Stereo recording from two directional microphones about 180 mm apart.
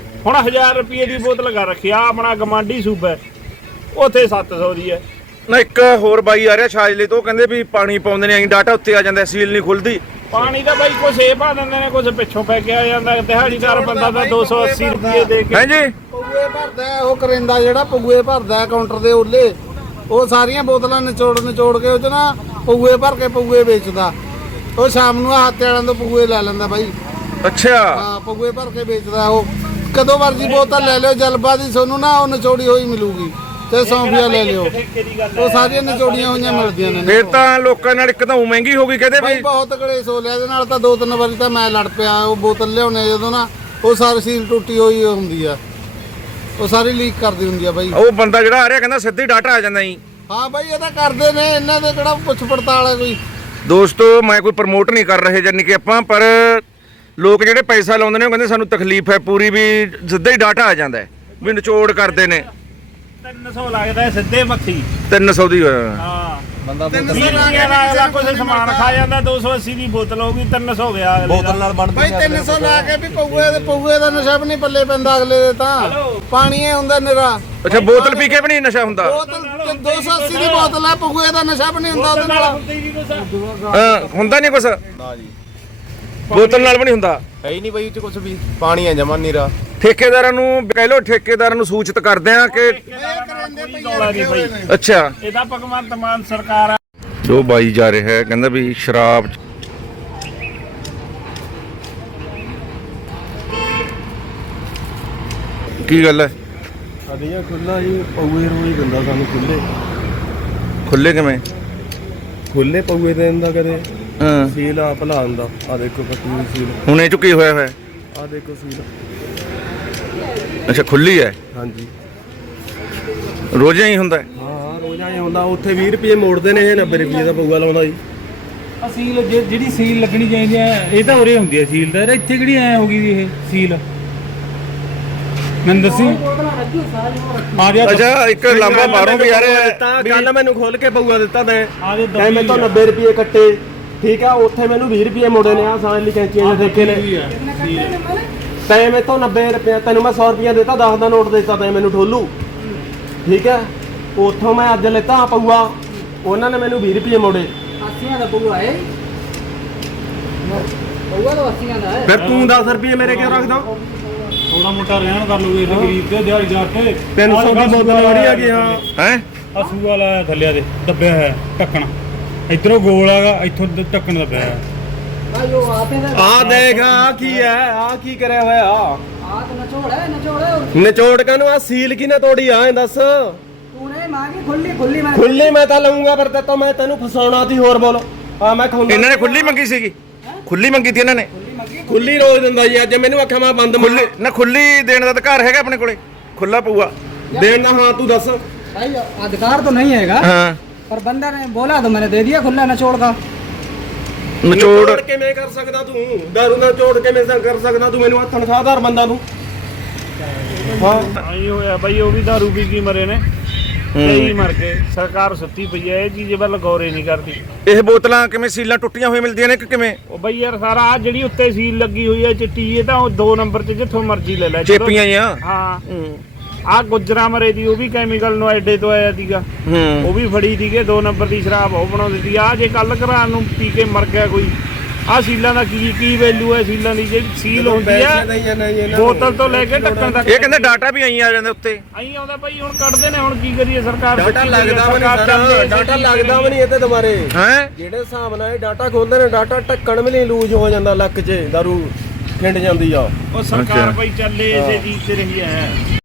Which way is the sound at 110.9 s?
Centre (ahead or behind).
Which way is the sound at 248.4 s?
35° left (ahead or behind).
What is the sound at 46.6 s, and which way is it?
Speech, 30° left (ahead or behind).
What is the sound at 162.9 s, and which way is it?
A man's voice, 80° left.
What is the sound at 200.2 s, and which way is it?
A man's voice, centre (ahead or behind).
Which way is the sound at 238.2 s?
90° left.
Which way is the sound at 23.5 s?
35° left (ahead or behind).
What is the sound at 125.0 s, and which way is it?
Speech, 65° left (ahead or behind).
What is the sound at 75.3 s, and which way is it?
A man's voice, 30° left (ahead or behind).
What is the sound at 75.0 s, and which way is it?
A man's voice, 5° left (ahead or behind).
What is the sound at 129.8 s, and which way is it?
Speech, 65° left (ahead or behind).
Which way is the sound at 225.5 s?
25° left (ahead or behind).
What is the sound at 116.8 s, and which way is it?
Speech, centre (ahead or behind).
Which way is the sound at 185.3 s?
45° left (ahead or behind).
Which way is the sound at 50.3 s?
35° left (ahead or behind).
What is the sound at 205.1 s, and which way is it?
A man's voice, 90° left.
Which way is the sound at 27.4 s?
5° right (ahead or behind).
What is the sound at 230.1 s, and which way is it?
Speech, 20° left (ahead or behind).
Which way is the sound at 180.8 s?
90° left.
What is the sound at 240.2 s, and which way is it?
A man's voice, centre (ahead or behind).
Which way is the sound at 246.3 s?
40° left (ahead or behind).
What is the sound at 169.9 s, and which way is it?
A man's voice, 65° left (ahead or behind).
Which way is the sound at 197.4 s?
65° left (ahead or behind).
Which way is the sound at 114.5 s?
45° left (ahead or behind).